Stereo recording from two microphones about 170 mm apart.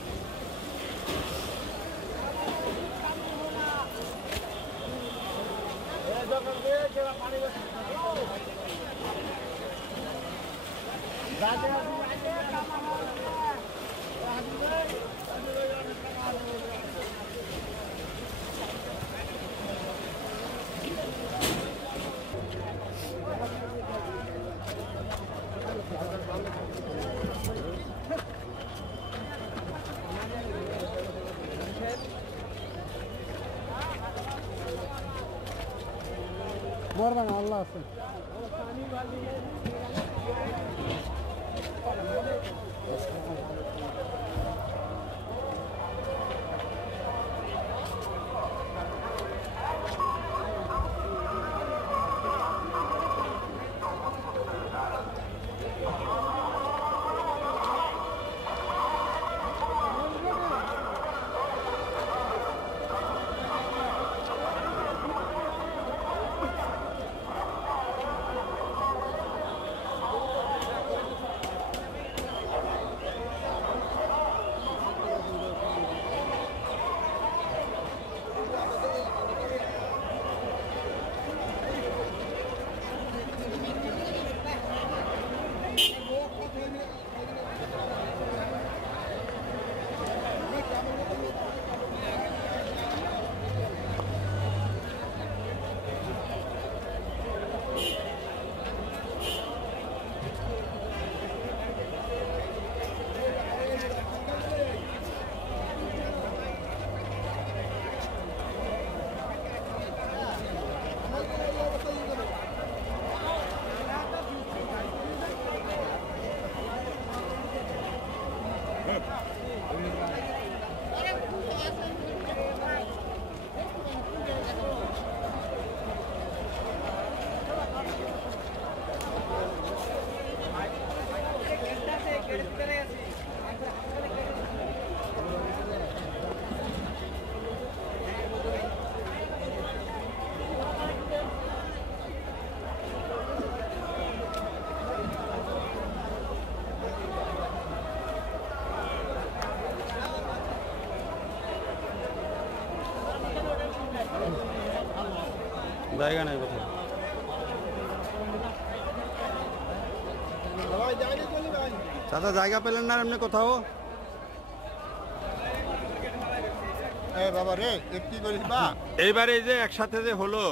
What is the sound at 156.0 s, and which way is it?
A man's voice, centre (ahead or behind).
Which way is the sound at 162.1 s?
20° right (ahead or behind).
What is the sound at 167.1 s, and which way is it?
A man's voice, centre (ahead or behind).